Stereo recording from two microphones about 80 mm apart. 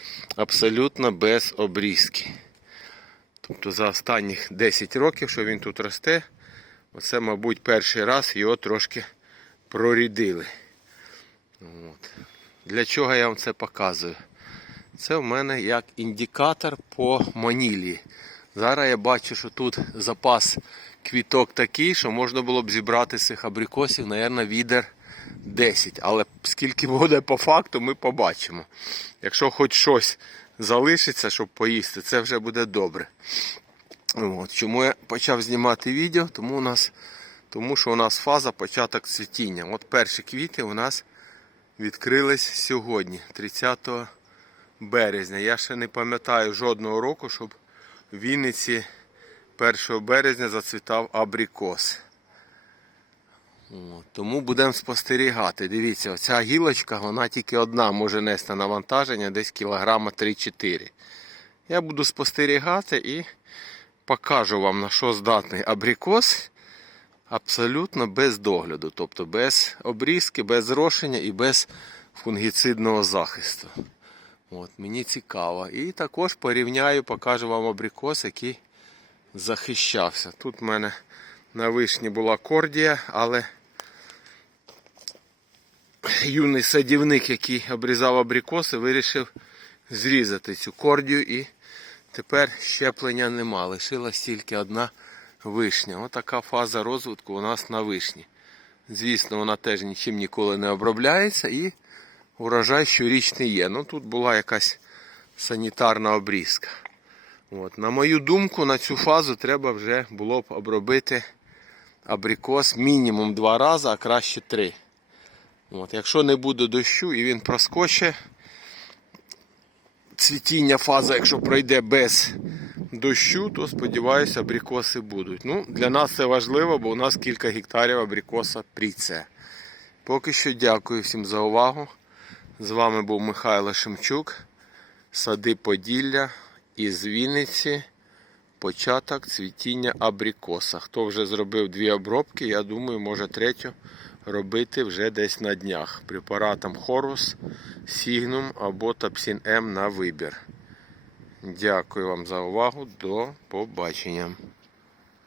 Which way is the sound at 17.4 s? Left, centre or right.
Left.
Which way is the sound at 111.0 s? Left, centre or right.
Left.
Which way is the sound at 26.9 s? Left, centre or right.
Left.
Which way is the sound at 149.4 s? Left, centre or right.
Left.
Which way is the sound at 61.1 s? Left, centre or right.
Left.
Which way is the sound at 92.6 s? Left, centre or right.
Left.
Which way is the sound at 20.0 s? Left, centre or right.
Left.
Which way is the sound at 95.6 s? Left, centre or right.
Centre.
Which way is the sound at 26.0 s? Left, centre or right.
Left.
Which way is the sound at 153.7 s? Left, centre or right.
Centre.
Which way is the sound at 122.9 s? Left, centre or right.
Left.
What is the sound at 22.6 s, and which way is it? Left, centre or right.
Speech, centre.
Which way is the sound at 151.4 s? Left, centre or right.
Left.